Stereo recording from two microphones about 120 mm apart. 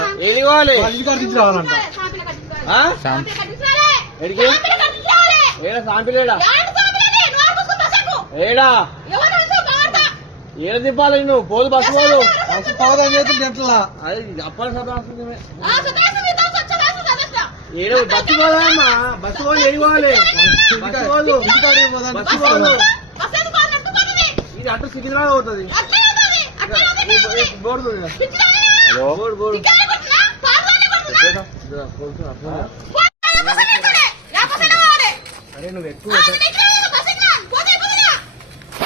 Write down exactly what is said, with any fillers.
ఏది కావాలి కట్టించి రావాలంట ఏడా శాంపిల్ ఏడా ఏడా ఏడ తిప్పాలి నువ్వు పోదు బస్సు పోదు బస్సు పోదని చేస్తుంది ఎట్లా అది అప్పటి ఏడు బస్సు పోదామా బస్సు పోదు ఏది పోవాలి బస్సు పోదు బస్సు పోదు ఇది అటు సికింద్రాబాద్ పోతుంది బోర్డు బోర్డు బోర్డు అరే నువ్వు ఎక్కువ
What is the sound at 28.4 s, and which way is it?
Goat, 55° left (ahead or behind).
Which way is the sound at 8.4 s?
50° left (ahead or behind).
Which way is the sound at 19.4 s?
55° left (ahead or behind).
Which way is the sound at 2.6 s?
45° left (ahead or behind).